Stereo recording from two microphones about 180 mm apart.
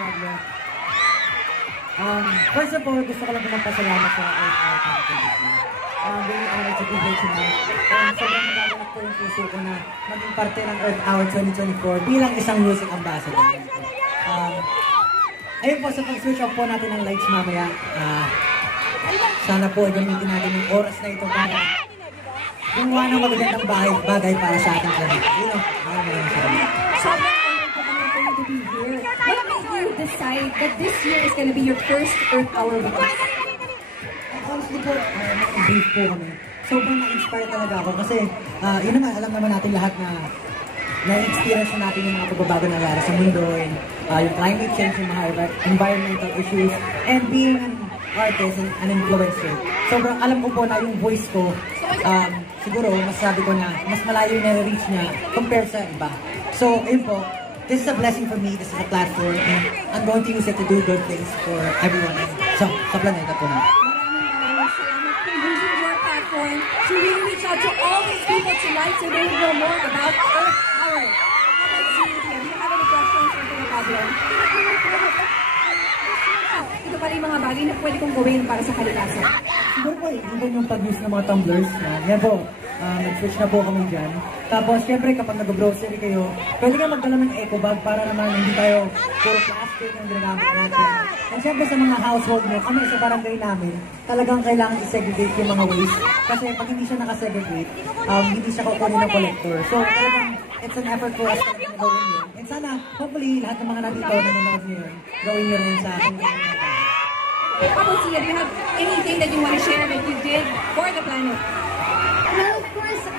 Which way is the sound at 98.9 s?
10° right (ahead or behind).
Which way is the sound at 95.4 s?
25° right (ahead or behind).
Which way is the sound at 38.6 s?
15° left (ahead or behind).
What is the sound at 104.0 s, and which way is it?
Speech, 40° left (ahead or behind).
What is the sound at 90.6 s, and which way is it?
Run, 15° right (ahead or behind).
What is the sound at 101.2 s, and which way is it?
Speech, 30° left (ahead or behind).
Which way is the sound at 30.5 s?
45° right (ahead or behind).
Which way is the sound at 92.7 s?
30° left (ahead or behind).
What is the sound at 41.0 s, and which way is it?
A woman's voice, 10° left (ahead or behind).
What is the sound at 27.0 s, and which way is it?
Run, centre (ahead or behind).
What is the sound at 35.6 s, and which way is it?
Speech, 50° right (ahead or behind).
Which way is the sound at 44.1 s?
10° left (ahead or behind).